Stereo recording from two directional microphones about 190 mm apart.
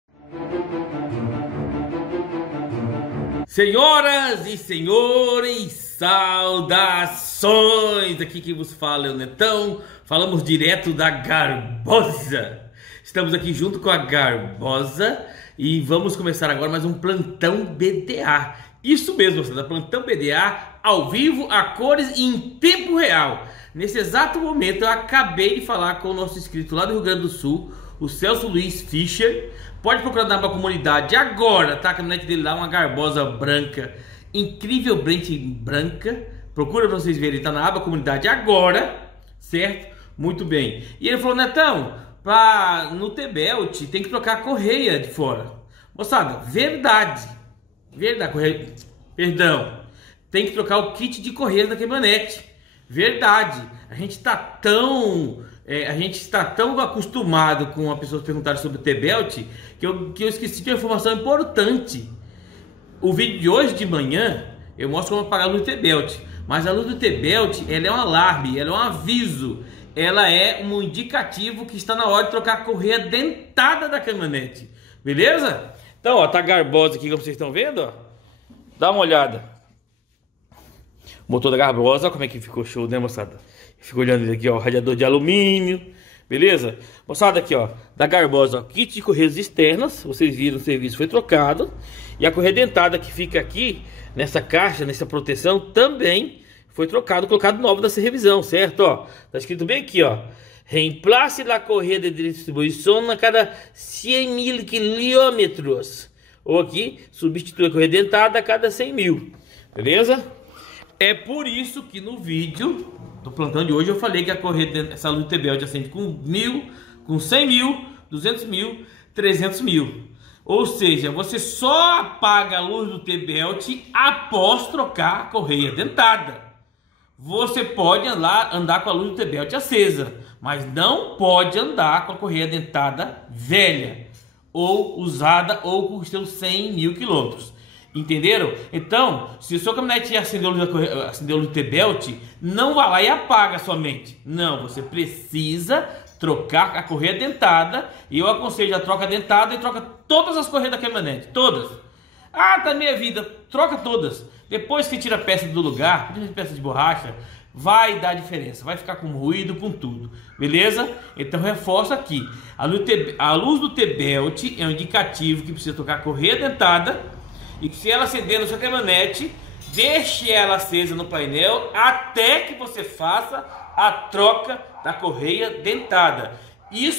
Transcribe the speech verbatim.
Senhoras e senhores, saudações! Aqui quem vos fala é o Netão. Falamos direto da Garbosa. Estamos aqui junto com a Garbosa e vamos começar agora mais um Plantão B D A. Isso mesmo, você da Plantão B D A, ao vivo, a cores e em tempo real. Nesse exato momento eu acabei de falar com o nosso inscrito lá do Rio Grande do Sul, o Celso Luiz Fischer. Pode procurar na comunidade agora, tá? A caminhonete dele lá, uma Garbosa branca, incrivelmente branca. Procura pra vocês verem, tá na aba comunidade agora, certo? Muito bem. E ele falou, Netão, pra, no T-Belt tem que trocar a correia de fora. Moçada, verdade. Verdade, correia, perdão. Tem que trocar o kit de correia da caminhonete. Verdade. A gente tá tão... É, a gente está tão acostumado com as pessoas perguntarem sobre o T-Belt que eu, que eu esqueci de uma informação importante. O vídeo de hoje de manhã eu mostro como apagar a luz do T-Belt, mas a luz do T-Belt ela é um alarme, ela é um aviso, ela é um indicativo que está na hora de trocar a correia dentada da caminhonete, beleza? Então, ó, tá a Garbosa aqui como vocês estão vendo, ó. Dá uma olhada. O motor da Garbosa, ó, como é que ficou show, né, moçada? Fico olhando ele aqui, ó, radiador de alumínio, beleza? Moçada, aqui, ó, da Garbosa, ó, kit de correias externas, vocês viram, o serviço foi trocado. E a correia dentada que fica aqui, nessa caixa, nessa proteção, também foi trocado, colocado novo dessa revisão, certo? Ó, tá escrito bem aqui, ó, reemplace la correia de distribuição a cada cem mil quilômetros. Ou aqui, substitui a correia dentada a cada cem mil, beleza? É por isso que no vídeo do plantão de hoje eu falei que a correia, essa luz do T-Belt acende com mil, com cem mil, duzentos mil, trezentos mil. Ou seja, você só apaga a luz do T-Belt após trocar a correia dentada. Você pode andar, andar com a luz do T-Belt acesa, mas não pode andar com a correia dentada velha, ou usada, ou com os seus cem mil quilômetros. Entenderam? Então, se o seu caminhonete acendeu a luz do T-Belt, não vá lá e apaga somente. Não, você precisa trocar a correia dentada. E eu aconselho a troca dentada e troca todas as correias da caminhonete. Todas. Ah, tá meia vida. Troca todas. Depois que tira a peça do lugar, principalmente peça de borracha, vai dar diferença. Vai ficar com ruído, com tudo. Beleza? Então reforça aqui. A luz, a luz do T-Belt é um indicativo que precisa trocar a correia dentada. E que se ela acender na sua caminhonete, deixe ela acesa no painel até que você faça a troca da correia dentada. Isso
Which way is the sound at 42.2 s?
15° left (ahead or behind).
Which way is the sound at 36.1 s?
10° left (ahead or behind).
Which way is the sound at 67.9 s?
10° left (ahead or behind).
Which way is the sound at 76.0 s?
30° left (ahead or behind).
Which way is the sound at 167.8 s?
15° left (ahead or behind).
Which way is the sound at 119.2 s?
20° left (ahead or behind).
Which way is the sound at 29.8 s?
10° left (ahead or behind).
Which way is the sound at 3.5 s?
15° left (ahead or behind).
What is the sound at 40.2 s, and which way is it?
A woman's voice, 15° left (ahead or behind).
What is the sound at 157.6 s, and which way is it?
A man's voice, 10° left (ahead or behind).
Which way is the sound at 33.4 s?
10° left (ahead or behind).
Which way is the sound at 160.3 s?
15° left (ahead or behind).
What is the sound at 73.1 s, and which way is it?
A man's voice, 10° left (ahead or behind).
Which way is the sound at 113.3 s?
10° left (ahead or behind).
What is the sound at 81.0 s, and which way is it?
A man's voice, 15° left (ahead or behind).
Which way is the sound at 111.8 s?
25° left (ahead or behind).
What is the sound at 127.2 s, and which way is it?
Speech, 25° left (ahead or behind).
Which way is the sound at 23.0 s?
15° left (ahead or behind).